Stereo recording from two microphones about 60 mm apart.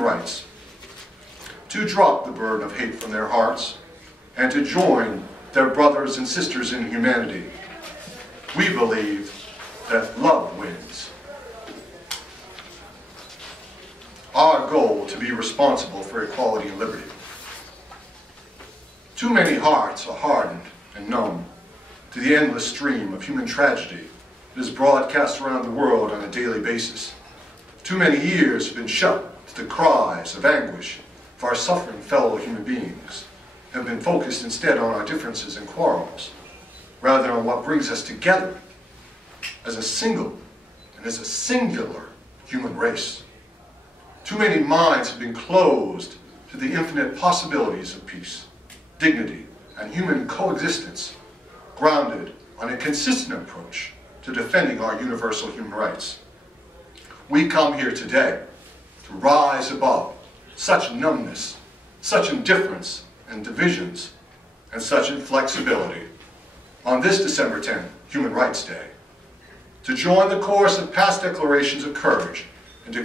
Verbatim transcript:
rights, to drop the burden of hate from their hearts, and to join their brothers and sisters in humanity. We believe that love wins. Our goal to be responsible for equality and liberty. Too many hearts are hardened and numb to the endless stream of human tragedy that is broadcast around the world on a daily basis. Too many ears have been shut to the cries of anguish for our suffering fellow human beings, have been focused instead on our differences and quarrels, rather than on what brings us together as a single and as a singular human race. Too many minds have been closed to the infinite possibilities of peace, dignity, and human coexistence, grounded on a consistent approach to defending our universal human rights. We come here today to rise above such numbness, such indifference and divisions, and such inflexibility on this December tenth, Human Rights Day, to join the chorus of past declarations of courage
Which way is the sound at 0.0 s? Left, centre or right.
Centre.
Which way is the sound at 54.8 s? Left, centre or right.
Centre.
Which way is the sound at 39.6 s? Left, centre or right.
Centre.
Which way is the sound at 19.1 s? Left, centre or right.
Centre.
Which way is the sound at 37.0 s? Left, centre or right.
Centre.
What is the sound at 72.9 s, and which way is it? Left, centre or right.
Speech, right.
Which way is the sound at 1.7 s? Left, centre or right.
Centre.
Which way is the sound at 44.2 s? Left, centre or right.
Centre.